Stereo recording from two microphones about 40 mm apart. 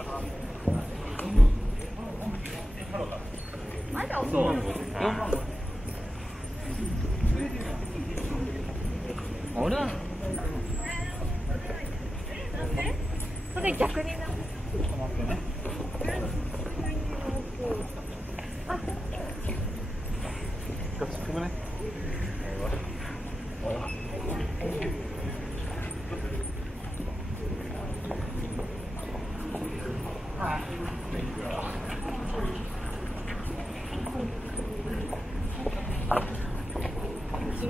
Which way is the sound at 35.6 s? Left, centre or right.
Right.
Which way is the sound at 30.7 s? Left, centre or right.
Centre.